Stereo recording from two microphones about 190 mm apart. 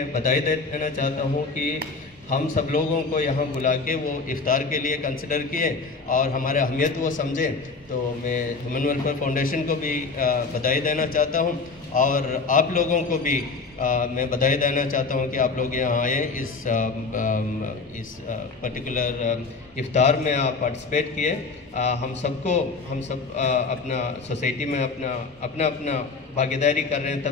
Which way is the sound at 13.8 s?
45° left (ahead or behind).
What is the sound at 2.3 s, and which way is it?
A man's voice, 45° left (ahead or behind).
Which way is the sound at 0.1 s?
45° left (ahead or behind).